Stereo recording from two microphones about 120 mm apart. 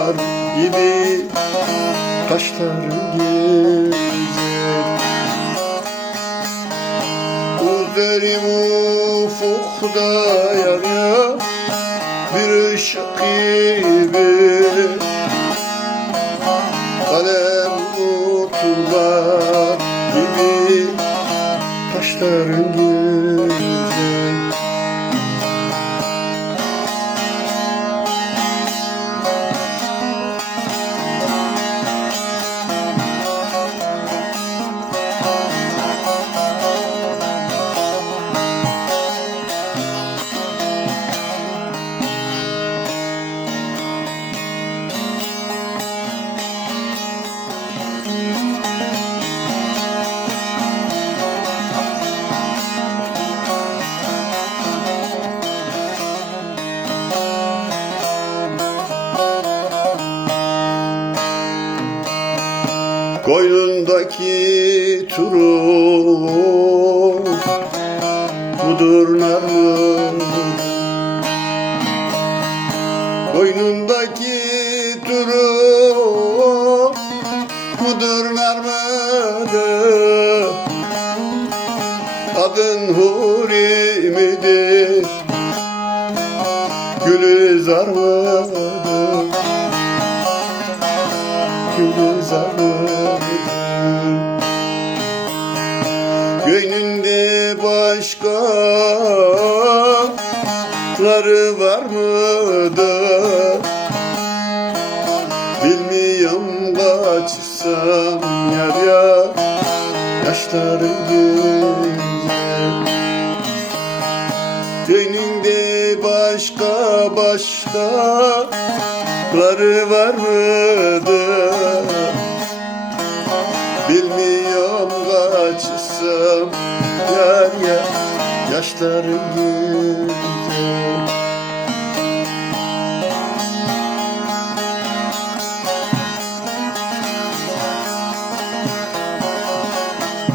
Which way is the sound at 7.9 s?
30° right (ahead or behind).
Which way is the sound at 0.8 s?
25° right (ahead or behind).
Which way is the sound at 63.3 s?
30° right (ahead or behind).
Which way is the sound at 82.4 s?
30° right (ahead or behind).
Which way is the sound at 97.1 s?
30° right (ahead or behind).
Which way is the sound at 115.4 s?
30° right (ahead or behind).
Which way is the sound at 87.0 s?
30° right (ahead or behind).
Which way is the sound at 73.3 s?
25° right (ahead or behind).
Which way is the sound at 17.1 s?
30° right (ahead or behind).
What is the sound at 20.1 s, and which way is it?
Music, 25° left (ahead or behind).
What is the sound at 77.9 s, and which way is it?
Music, 30° right (ahead or behind).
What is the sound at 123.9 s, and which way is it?
Music, 30° right (ahead or behind).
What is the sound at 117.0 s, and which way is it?
Music, 30° right (ahead or behind).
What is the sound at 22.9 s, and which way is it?
Music, 25° right (ahead or behind).